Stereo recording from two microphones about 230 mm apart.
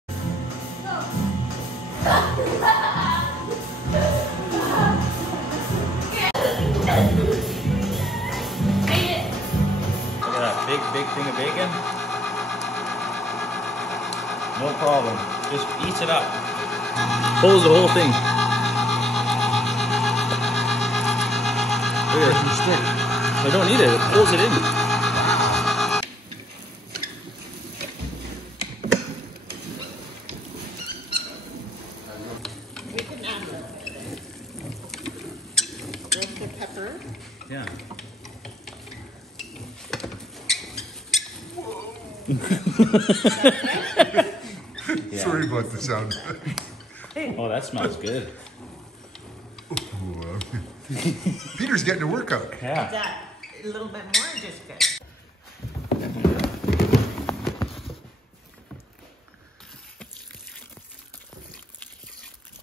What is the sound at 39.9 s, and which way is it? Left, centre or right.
Rodents, centre.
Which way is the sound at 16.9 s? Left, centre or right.
Centre.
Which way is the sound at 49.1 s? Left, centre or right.
Centre.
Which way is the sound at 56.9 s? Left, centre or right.
Centre.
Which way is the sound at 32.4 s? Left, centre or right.
Centre.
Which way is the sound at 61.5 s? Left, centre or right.
Centre.